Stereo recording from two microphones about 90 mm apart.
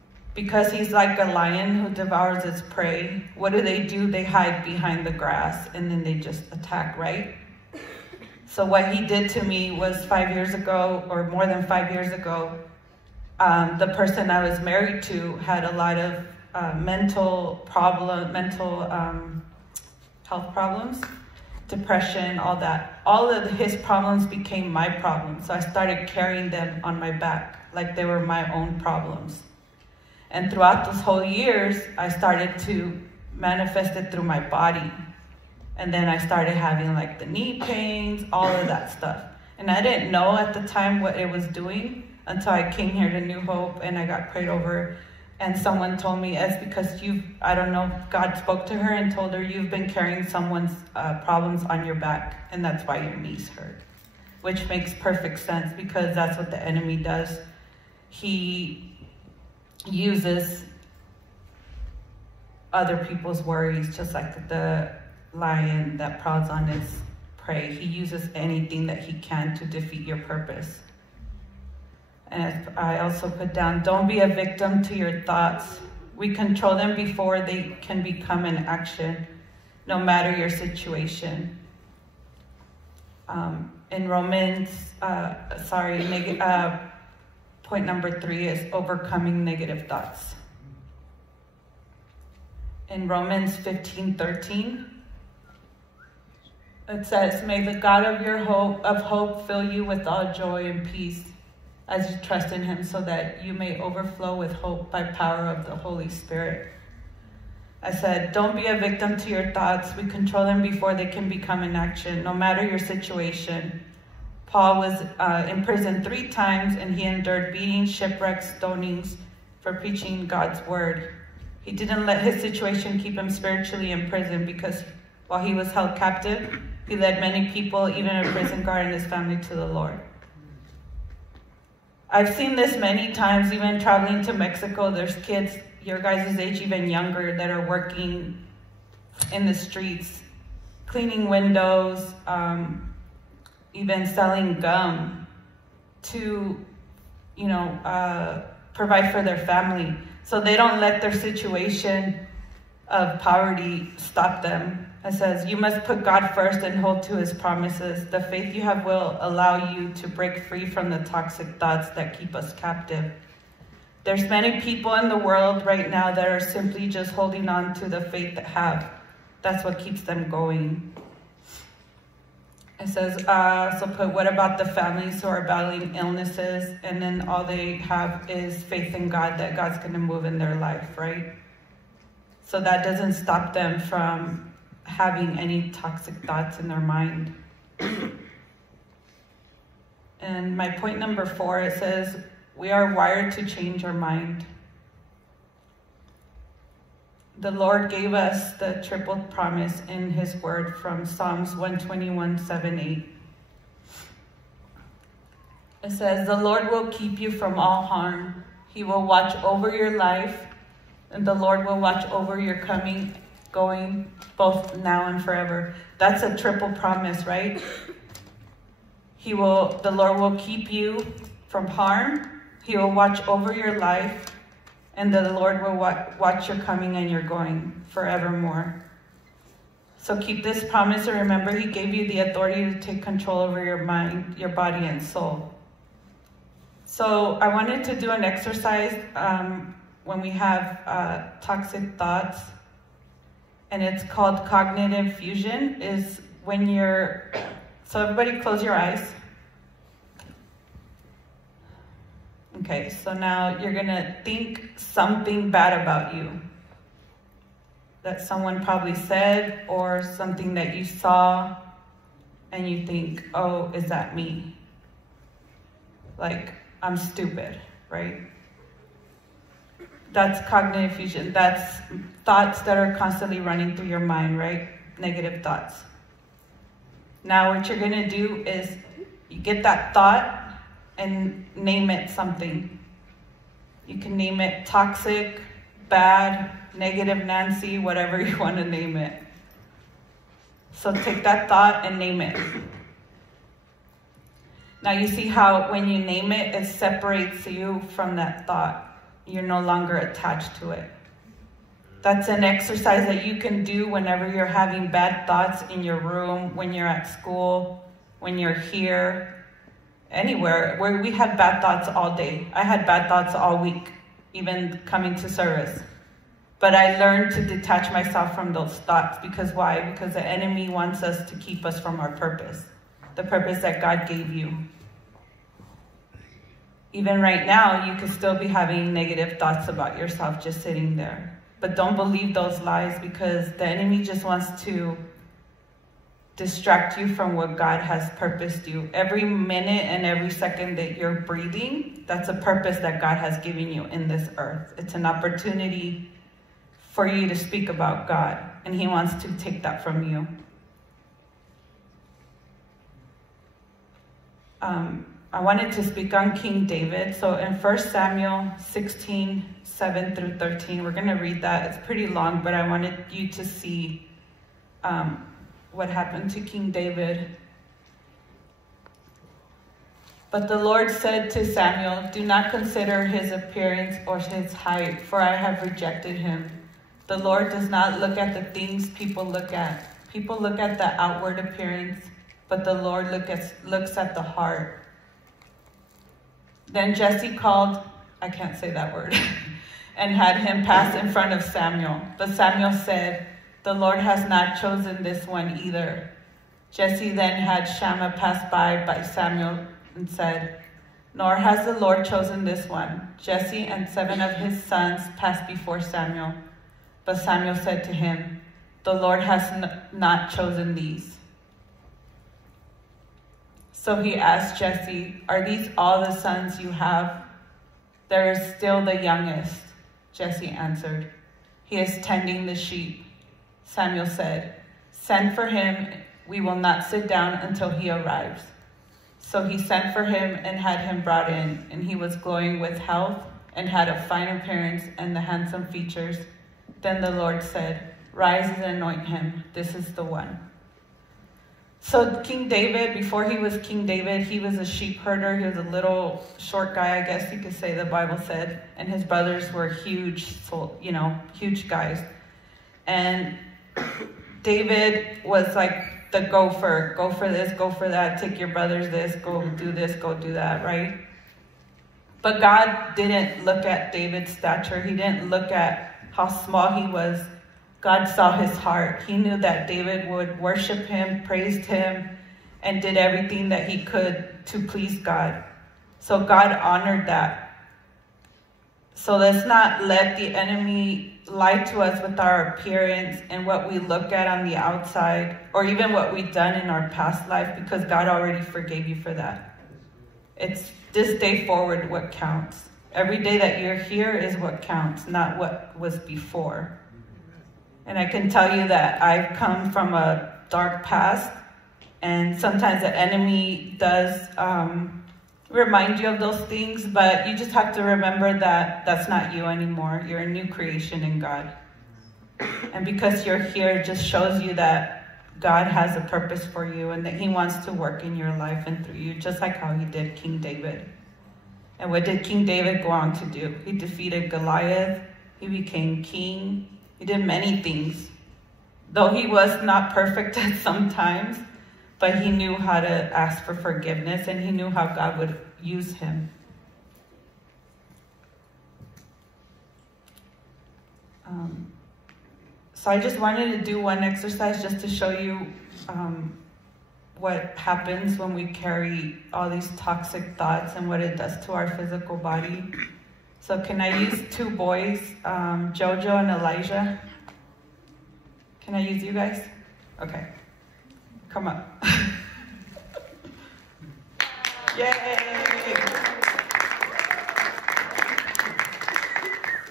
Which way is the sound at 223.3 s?
15° left (ahead or behind).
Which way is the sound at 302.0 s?
5° right (ahead or behind).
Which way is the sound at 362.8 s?
10° right (ahead or behind).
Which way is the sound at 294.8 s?
5° right (ahead or behind).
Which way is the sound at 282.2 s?
35° left (ahead or behind).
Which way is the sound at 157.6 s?
5° right (ahead or behind).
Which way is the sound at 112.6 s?
5° right (ahead or behind).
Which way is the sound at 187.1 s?
30° left (ahead or behind).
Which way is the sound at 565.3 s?
30° left (ahead or behind).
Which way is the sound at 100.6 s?
10° right (ahead or behind).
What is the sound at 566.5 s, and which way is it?
Applause, 30° left (ahead or behind).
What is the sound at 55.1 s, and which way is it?
A man's voice, 5° right (ahead or behind).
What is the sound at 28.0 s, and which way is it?
A man's voice, 25° left (ahead or behind).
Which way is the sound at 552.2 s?
30° left (ahead or behind).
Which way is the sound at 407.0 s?
5° right (ahead or behind).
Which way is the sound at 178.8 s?
30° left (ahead or behind).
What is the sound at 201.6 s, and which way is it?
Speech, 5° right (ahead or behind).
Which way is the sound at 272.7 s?
30° left (ahead or behind).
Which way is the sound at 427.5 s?
5° right (ahead or behind).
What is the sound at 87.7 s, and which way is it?
Speech, 5° right (ahead or behind).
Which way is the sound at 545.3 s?
30° left (ahead or behind).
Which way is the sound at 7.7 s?
5° right (ahead or behind).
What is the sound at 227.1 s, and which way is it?
A man's voice, 25° left (ahead or behind).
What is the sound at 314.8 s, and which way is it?
Speech, 5° right (ahead or behind).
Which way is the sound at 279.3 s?
10° right (ahead or behind).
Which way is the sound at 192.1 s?
30° left (ahead or behind).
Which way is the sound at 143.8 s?
5° right (ahead or behind).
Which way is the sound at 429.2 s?
5° right (ahead or behind).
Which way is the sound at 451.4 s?
5° right (ahead or behind).